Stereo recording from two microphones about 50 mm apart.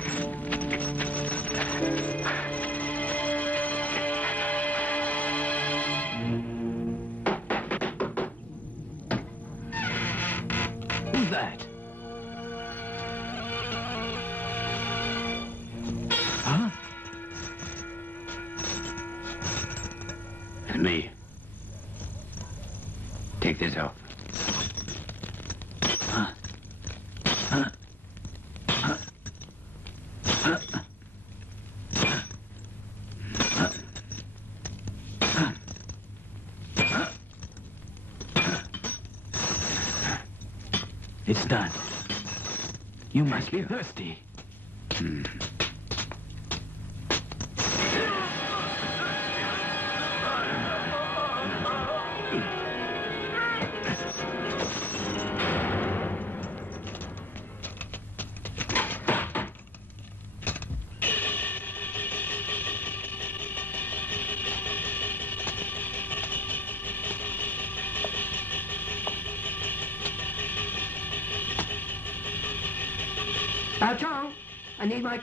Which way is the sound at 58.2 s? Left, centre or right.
Left.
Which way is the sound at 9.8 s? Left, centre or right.
Left.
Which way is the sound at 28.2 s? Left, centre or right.
Left.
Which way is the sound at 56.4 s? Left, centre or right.
Left.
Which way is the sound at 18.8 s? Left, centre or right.
Left.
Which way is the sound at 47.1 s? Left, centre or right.
Left.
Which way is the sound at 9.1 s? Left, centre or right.
Left.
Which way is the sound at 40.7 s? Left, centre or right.
Left.